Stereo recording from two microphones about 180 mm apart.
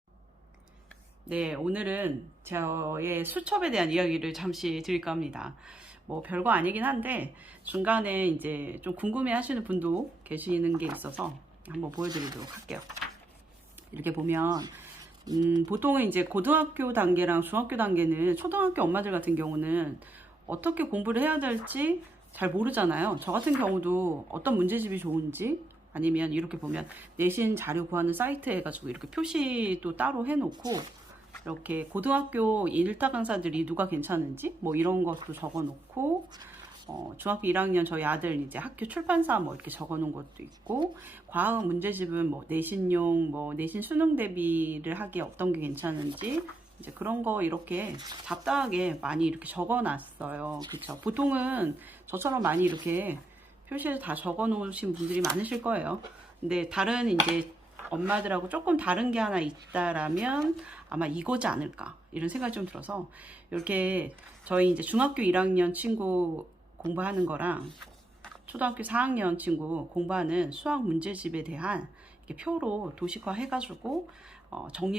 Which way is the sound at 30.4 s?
20° right (ahead or behind).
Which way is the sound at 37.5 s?
10° right (ahead or behind).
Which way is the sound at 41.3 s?
10° right (ahead or behind).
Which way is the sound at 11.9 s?
20° right (ahead or behind).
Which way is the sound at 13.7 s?
10° right (ahead or behind).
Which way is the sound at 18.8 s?
10° right (ahead or behind).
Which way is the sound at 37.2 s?
10° right (ahead or behind).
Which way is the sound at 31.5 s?
10° right (ahead or behind).